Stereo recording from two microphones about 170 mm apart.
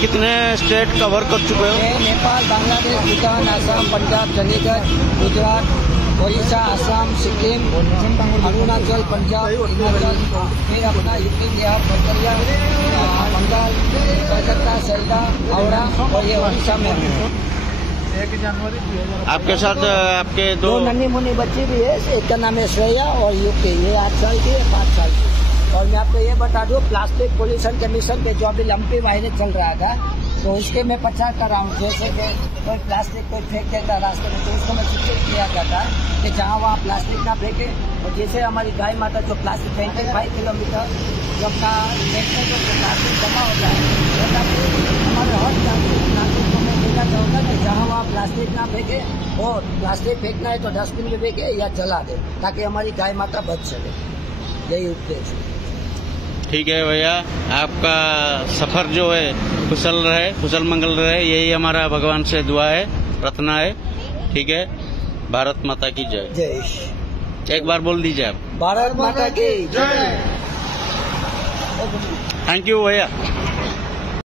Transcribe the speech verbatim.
कितने state cover कर चुके हो? नेपाल, बांग्लादेश, भूटान, असम, पंजाब, चंडीगढ़, गुजरात, ओडिशा, असम, सिक्किम, अरुणाचल, पंजाब, हिमाचल, फिर अपना यूपी, बिहार, बंगाल, बंगाल, कलकत्ता, सेल्दा, हावड़ा और ये ओडिशा में। एक जनवरी आपके साथ आपके दो नन्ही मुन्नी बच्ची भी है। एक का नाम है श्रेया और यूके, ये आठ साल की है, पाँच साल की। और मैं आपको ये बता दूं, प्लास्टिक पोल्यूशन कमीशन के जो अभी लंपी वायरस चल रहा था, तो उसके मैं प्रचार कर रहा हूँ। जैसे कि कोई प्लास्टिक कोई फेंक देता रास्ते में, तो उसको मैं सूचित किया जाता कि जहाँ वहाँ प्लास्टिक ना फेंके। और जैसे हमारी गाय माता जो प्लास्टिक ट्वेंटी फाइव किलोमीटर जो अपना देखने जो प्लास्टिक जमा हो जाए, हमारे हर प्लास्टिक को मैं देखना चाहूँगा कि जहाँ वहाँ प्लास्टिक ना फेंके, और प्लास्टिक फेंकना है तो डस्टबिन में फेंके या जला दे, ताकि हमारी गाय माता बच सके। यही उद्देश्य। ठीक है भैया, आपका सफर जो है कुशल रहे, कुशल मंगल रहे, यही हमारा भगवान से दुआ है, प्रार्थना है। ठीक है, भारत माता की जय। जय। एक बार बोल दीजिए आप, भारत माता की जय। थैंक यू भैया।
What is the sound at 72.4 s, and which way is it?
Speech, 10° left (ahead or behind).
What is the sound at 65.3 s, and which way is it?
Speech, 5° left (ahead or behind).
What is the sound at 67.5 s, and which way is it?
Speech, centre (ahead or behind).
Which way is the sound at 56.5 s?
Centre (ahead or behind).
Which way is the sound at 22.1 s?
30° left (ahead or behind).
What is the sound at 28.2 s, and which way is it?
Speech, 55° left (ahead or behind).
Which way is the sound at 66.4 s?
15° left (ahead or behind).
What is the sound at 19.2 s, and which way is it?
Speech, centre (ahead or behind).